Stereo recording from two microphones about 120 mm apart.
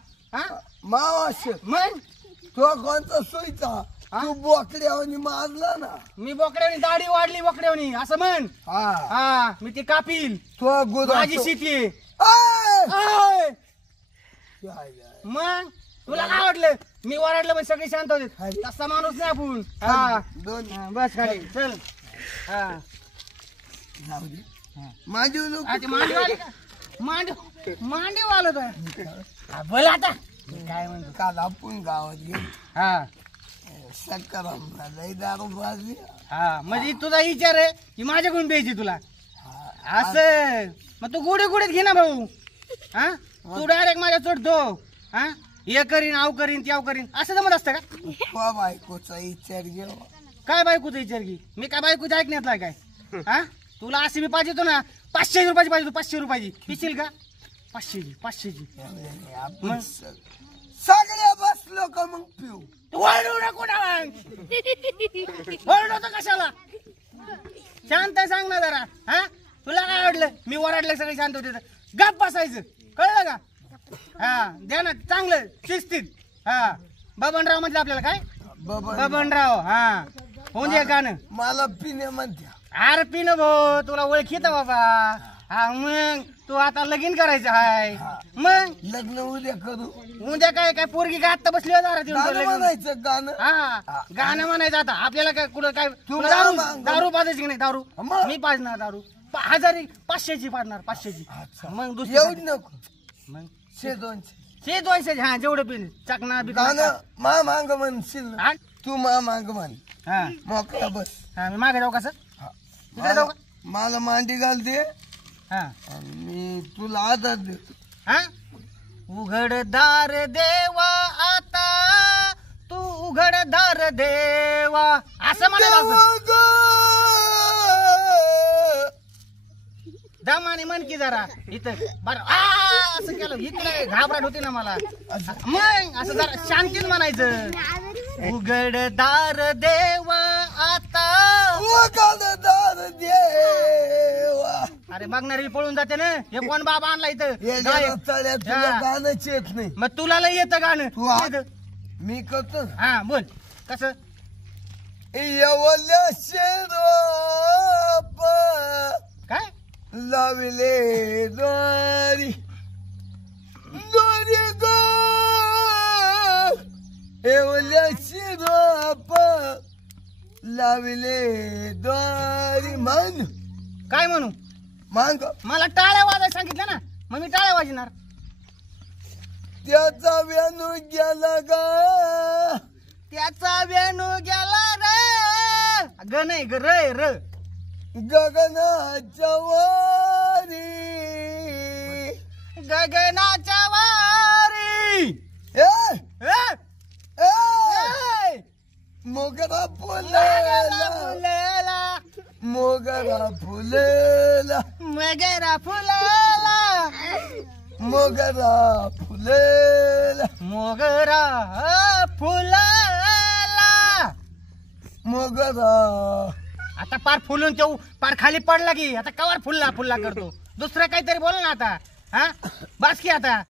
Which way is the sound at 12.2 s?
20° left (ahead or behind).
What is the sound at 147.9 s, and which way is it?
A man's voice, 20° left (ahead or behind).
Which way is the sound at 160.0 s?
20° left (ahead or behind).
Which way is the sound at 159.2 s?
5° left (ahead or behind).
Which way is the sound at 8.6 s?
20° left (ahead or behind).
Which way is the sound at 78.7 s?
15° left (ahead or behind).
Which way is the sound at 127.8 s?
25° left (ahead or behind).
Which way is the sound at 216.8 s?
5° left (ahead or behind).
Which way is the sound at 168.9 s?
20° left (ahead or behind).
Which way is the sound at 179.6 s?
20° left (ahead or behind).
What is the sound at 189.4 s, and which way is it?
Music, 25° left (ahead or behind).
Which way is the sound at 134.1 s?
Centre (ahead or behind).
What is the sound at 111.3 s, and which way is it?
Speech, 5° right (ahead or behind).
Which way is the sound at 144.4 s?
25° left (ahead or behind).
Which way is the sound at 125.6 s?
25° left (ahead or behind).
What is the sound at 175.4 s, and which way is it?
Speech, centre (ahead or behind).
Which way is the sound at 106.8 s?
15° left (ahead or behind).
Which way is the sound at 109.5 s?
15° left (ahead or behind).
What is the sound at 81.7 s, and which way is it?
Speech, 15° left (ahead or behind).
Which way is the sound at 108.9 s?
45° left (ahead or behind).